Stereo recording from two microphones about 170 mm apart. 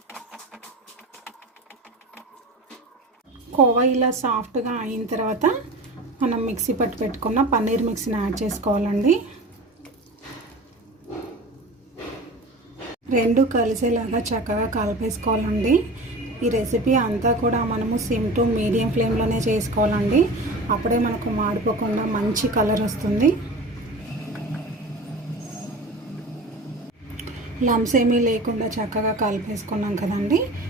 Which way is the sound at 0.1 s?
Centre (ahead or behind).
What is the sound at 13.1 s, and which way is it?
A woman's voice, 50° right (ahead or behind).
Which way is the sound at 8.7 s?
45° right (ahead or behind).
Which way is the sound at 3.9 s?
45° right (ahead or behind).